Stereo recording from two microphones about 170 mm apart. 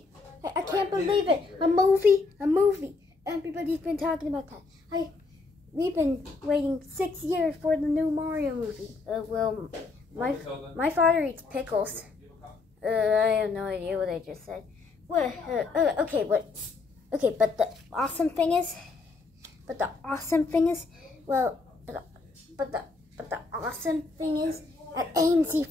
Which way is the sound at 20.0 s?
15° left (ahead or behind).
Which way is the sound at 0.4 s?
20° right (ahead or behind).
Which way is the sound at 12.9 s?
5° right (ahead or behind).